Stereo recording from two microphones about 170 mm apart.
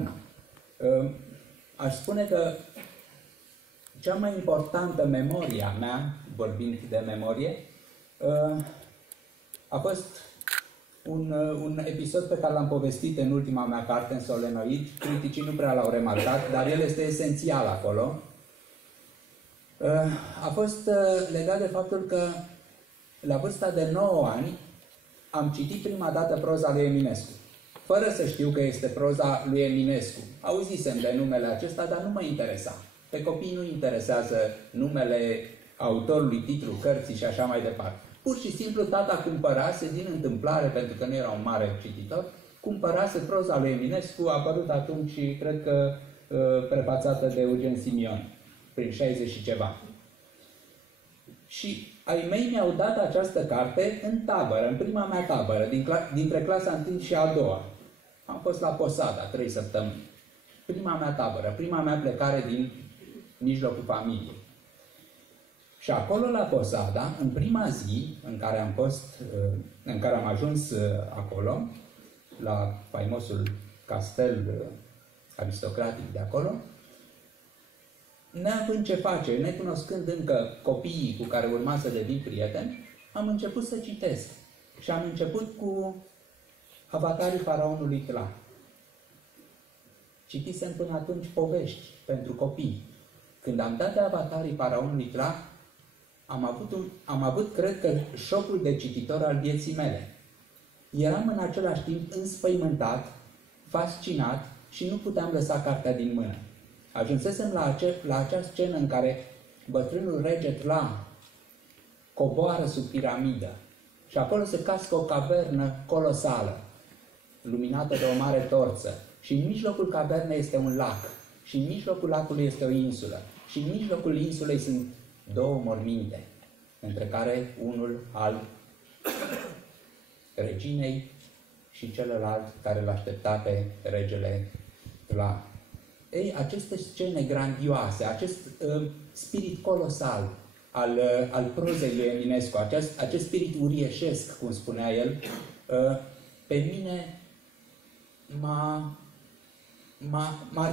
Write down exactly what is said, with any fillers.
Aș spune că cea mai importantă memorie a mea, vorbind de memorie, a fost un, un episod pe care l-am povestit în ultima mea carte, în Solenoid. Criticii nu prea l-au remarcat, dar el este esențial acolo. A fost legat de faptul că la vârsta de nouă ani am citit prima dată proza lui Eminescu, fără să știu că este proza lui Eminescu. Auzisem de numele acesta, dar nu mă interesa. Pe copii nu interesează numele autorului, titlul cărții și așa mai departe. Pur și simplu tata cumpărase, din întâmplare, pentru că nu era un mare cititor, cumpărase proza lui Eminescu, a apărut atunci și cred că prefațată de Eugen Simion, prin șaizeci și ceva. Și ai mei mi-au dat această carte în tabără, în prima mea tabără, din cla dintre clasa întâi și a doua. Am fost la Posada trei săptămâni. Prima mea tabără, prima mea plecare din mijlocul familiei. Și acolo la Posada, în prima zi în care am fost, în care am ajuns acolo, la faimosul castel aristocratic de acolo, neavând ce face, necunoscând încă copiii cu care urma să devin prieteni, am început să citesc. Și am început cu Avatarii faraonului Tla. Citisem până atunci povești pentru copii. Când am dat de Avatarii faraonului Tla, am avut, un, am avut, cred că, șocul de cititor al vieții mele. Eram în același timp înspăimântat, fascinat și nu puteam lăsa cartea din mână. Ajunsesem la, ace la acea scenă în care bătrânul rege Tla coboară sub piramidă și acolo se cască o cavernă colosală, luminată de o mare torță. Și în mijlocul cavernei este un lac. Și în mijlocul lacului este o insulă. Și în mijlocul insulei sunt două morminte, între care unul al reginei și celălalt care îl aștepta pe regele Tla. Ei, aceste scene grandioase, acest uh, spirit colosal al, uh, al prozei lui Eminescu, acest, acest spirit urieșesc, cum spunea el, uh, pe mine m-a m-a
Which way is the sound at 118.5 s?
40° right (ahead or behind).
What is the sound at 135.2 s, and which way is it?
Speech, 45° right (ahead or behind).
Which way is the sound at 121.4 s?
35° right (ahead or behind).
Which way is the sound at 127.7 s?
35° right (ahead or behind).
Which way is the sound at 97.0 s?
40° right (ahead or behind).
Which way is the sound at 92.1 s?
35° right (ahead or behind).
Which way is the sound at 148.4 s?
35° right (ahead or behind).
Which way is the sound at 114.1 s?
35° right (ahead or behind).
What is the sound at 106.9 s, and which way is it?
A man's voice, 40° right (ahead or behind).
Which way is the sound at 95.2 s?
40° right (ahead or behind).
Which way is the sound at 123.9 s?
40° right (ahead or behind).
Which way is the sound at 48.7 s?
35° right (ahead or behind).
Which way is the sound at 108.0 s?
40° right (ahead or behind).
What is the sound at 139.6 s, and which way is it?
Speech, 40° right (ahead or behind).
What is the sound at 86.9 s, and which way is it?
A man's voice, 35° right (ahead or behind).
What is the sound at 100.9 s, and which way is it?
A man's voice, 35° right (ahead or behind).